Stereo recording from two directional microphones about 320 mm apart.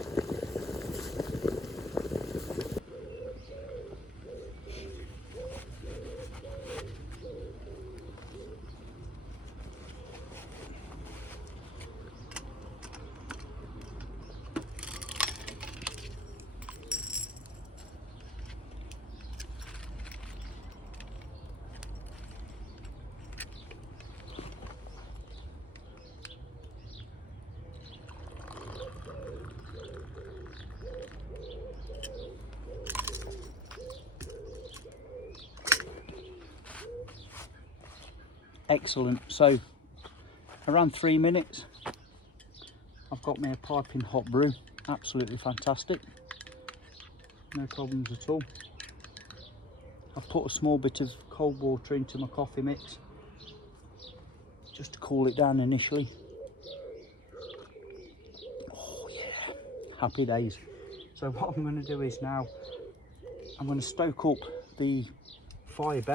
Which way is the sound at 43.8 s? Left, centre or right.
Centre.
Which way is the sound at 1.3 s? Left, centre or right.
Centre.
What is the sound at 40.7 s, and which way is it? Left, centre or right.
Speech, centre.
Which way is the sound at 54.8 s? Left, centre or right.
Centre.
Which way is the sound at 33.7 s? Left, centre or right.
Centre.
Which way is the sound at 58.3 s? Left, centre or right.
Centre.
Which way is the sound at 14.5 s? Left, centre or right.
Centre.